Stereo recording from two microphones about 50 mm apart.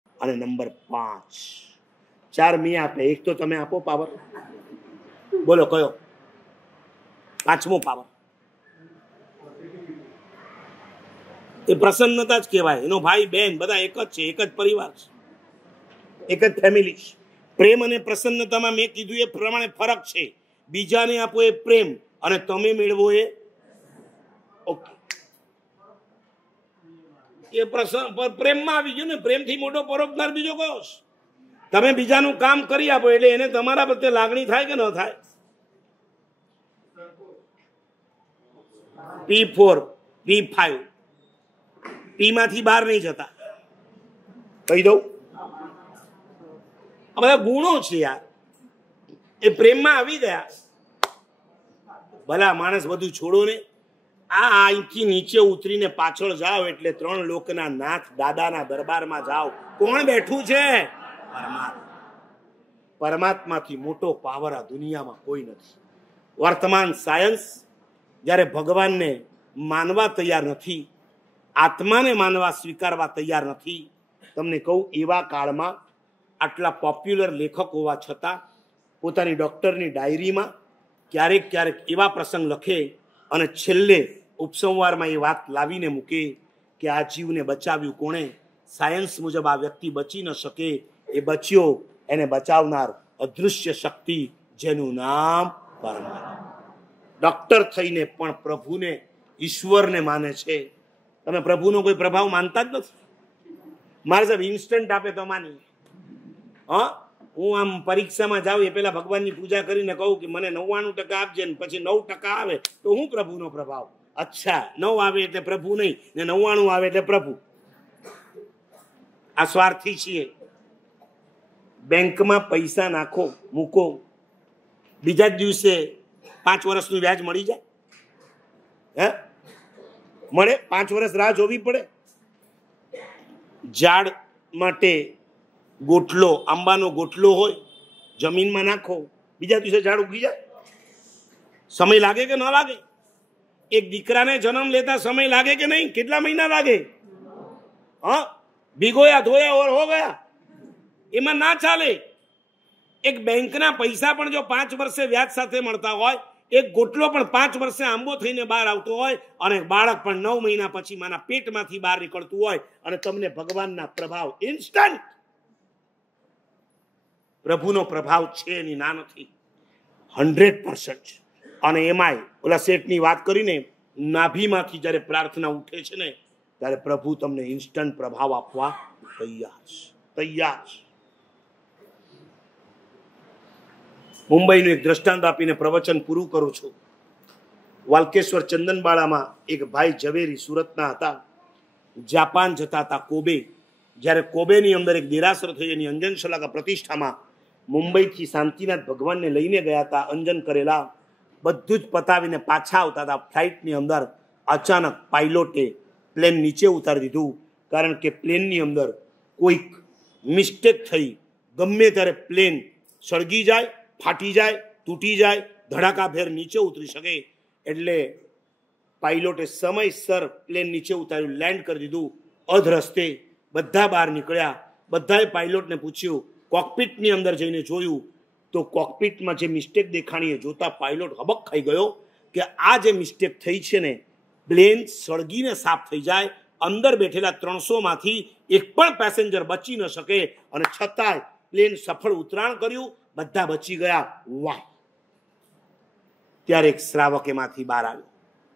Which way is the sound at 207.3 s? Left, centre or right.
Centre.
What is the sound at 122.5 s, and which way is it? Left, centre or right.
Speech, centre.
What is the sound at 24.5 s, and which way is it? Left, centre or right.
Speech, centre.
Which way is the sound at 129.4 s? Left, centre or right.
Centre.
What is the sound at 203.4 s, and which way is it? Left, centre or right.
A man's voice, centre.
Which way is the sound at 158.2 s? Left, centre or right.
Centre.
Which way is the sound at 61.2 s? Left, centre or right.
Centre.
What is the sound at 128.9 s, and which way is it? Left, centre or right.
A man's voice, centre.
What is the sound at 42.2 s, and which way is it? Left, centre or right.
A man's voice, centre.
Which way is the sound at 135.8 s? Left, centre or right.
Centre.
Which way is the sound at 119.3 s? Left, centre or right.
Centre.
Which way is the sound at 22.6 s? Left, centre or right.
Centre.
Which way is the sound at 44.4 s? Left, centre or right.
Centre.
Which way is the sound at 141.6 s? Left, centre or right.
Centre.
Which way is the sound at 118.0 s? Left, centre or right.
Left.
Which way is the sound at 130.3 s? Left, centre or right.
Centre.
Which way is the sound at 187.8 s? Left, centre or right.
Centre.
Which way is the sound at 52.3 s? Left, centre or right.
Centre.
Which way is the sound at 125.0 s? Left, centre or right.
Centre.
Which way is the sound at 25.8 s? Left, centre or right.
Right.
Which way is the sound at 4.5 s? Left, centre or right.
Left.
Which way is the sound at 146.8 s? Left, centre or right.
Centre.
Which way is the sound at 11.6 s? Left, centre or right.
Centre.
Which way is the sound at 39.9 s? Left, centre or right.
Centre.